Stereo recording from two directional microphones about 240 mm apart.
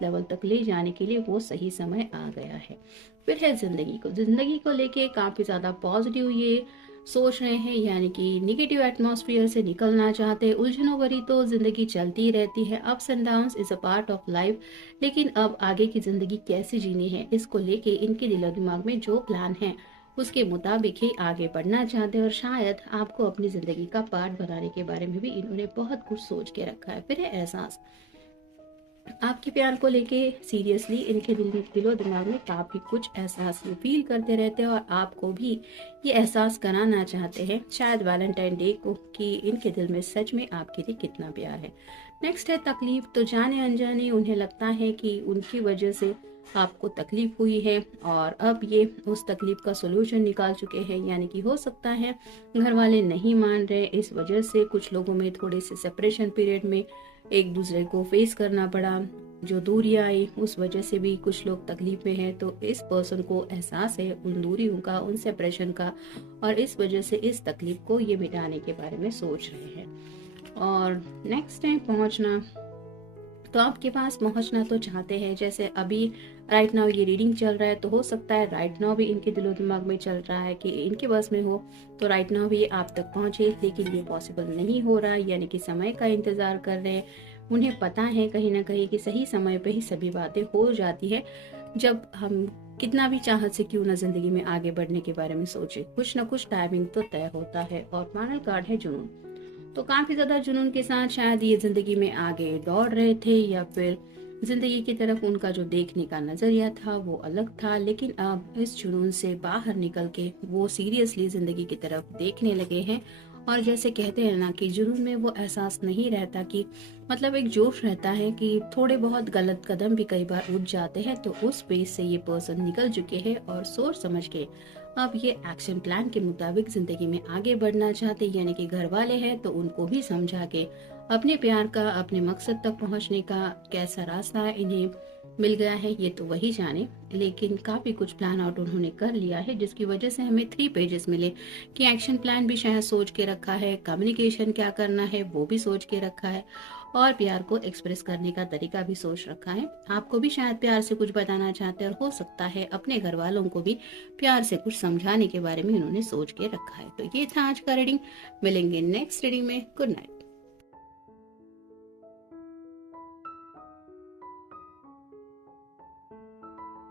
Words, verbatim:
Level तक ले जाने के लिए वो सही समय आ गया है। फिर है जिंदगी को जिंदगी को लेके काफी ज्यादा पॉजिटिव ये सोच रहे हैं, यानी कि निगेटिव एटमॉस्फेयर से निकलना चाहते हैं। उलझनों भरी तो जिंदगी चलती रहती है, ups and downs is a part of life, लेकिन अब आगे की जिंदगी कैसे जीनी है इसको लेके इनके दिलो दिमाग में जो प्लान है उसके मुताबिक ही आगे बढ़ना चाहते हैं और शायद आपको अपनी जिंदगी का पार्ट बनाने के बारे में भी इन्होंने बहुत कुछ सोच के रखा है। फिर है एहसास, आपके प्यार को लेके सीरियसली इनके दिल दिलो दिमाग में काफी कुछ एहसास फील करते रहते हैं और आपको भी ये एहसास कराना चाहते हैं शायद वैलेंटाइन डे को कि इनके दिल में सच में आपके लिए कितना प्यार है। नेक्स्ट है तकलीफ, तो जाने अनजाने उन्हें लगता है कि उनकी वजह से आपको तकलीफ हुई है और अब ये उस तकलीफ का सोल्यूशन निकाल चुके हैं, यानी कि हो सकता है घर वाले नहीं मान रहे, इस वजह से कुछ लोगों में थोड़े से सेपरेशन पीरियड में एक दूसरे को फेस करना पड़ा, जो दूरियां आई उस वजह से भी कुछ लोग तकलीफ में हैं। तो इस पर्सन को एहसास है उन दूरियों का, उन सेपरेशन का, और इस वजह से इस तकलीफ को ये मिटाने के बारे में सोच रहे हैं। और नेक्स्ट है पहुंचना, तो आपके पास पहुंचना तो चाहते हैं, जैसे अभी राइट नाउ ये रीडिंग चल रहा है तो हो सकता है राइट नाउ भी इनके दिलो दिमाग में चल रहा है कि इनके बस में हो तो राइट नाउ भी आप तक पहुंचे, लेकिन ये पॉसिबल नहीं हो रहा, यानी कि समय का इंतजार कर रहे हैं। उन्हें पता है कहीं ना कहीं कि सही समय पे ही सभी बातें हो जाती है, जब हम कितना भी चाहत से क्यों ना जिंदगी में आगे बढ़ने के बारे में सोचे, कुछ ना कुछ टाइमिंग तो तय होता है। और फाइनल कार्ड है जुनून, तो काफी ज्यादा जुनून के साथ शायद ये जिंदगी में आगे दौड़ रहे थे या फिर जिंदगी की तरफ उनका जो देखने का नजरिया था वो अलग था, लेकिन अब इस जुनून से बाहर निकल के वो सीरियसली जिंदगी की तरफ देखने लगे हैं। और जैसे कहते हैं ना कि जुनून में वो एहसास नहीं रहता, कि मतलब एक जोश रहता है कि थोड़े बहुत गलत कदम भी कई बार उठ जाते हैं, तो उस पेस से ये पर्सन निकल चुके हैं और सोच समझ के अब ये एक्शन प्लान के मुताबिक जिंदगी में आगे बढ़ना चाहते, यानी कि घर वाले हैं तो उनको भी समझा के अपने प्यार का, अपने मकसद तक पहुंचने का कैसा रास्ता इन्हें मिल गया है ये तो वही जाने, लेकिन काफी कुछ प्लान आउट उन्होंने कर लिया है, जिसकी वजह से हमें थ्री पेजेस मिले कि एक्शन प्लान भी शायद सोच के रखा है, कम्युनिकेशन क्या करना है वो भी सोच के रखा है, और प्यार को एक्सप्रेस करने का तरीका भी सोच रखा है। आपको भी शायद प्यार से कुछ बताना चाहते हैं और हो सकता है अपने घर वालों को भी प्यार से कुछ समझाने के बारे में उन्होंने सोच के रखा है। तो ये था आज का रीडिंग, मिलेंगे नेक्स्ट रीडिंग में। Good night.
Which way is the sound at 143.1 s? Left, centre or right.
Right.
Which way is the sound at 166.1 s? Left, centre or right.
Centre.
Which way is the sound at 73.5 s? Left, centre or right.
Right.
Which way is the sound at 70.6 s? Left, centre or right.
Right.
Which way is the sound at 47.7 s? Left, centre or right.
Right.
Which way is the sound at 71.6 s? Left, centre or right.
Right.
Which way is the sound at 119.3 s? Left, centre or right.
Right.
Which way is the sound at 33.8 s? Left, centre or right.
Right.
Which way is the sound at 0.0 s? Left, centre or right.
Right.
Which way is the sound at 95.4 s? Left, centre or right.
Right.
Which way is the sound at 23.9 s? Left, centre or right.
Right.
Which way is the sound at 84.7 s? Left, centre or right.
Right.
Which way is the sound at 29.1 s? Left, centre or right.
Right.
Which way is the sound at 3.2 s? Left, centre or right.
Right.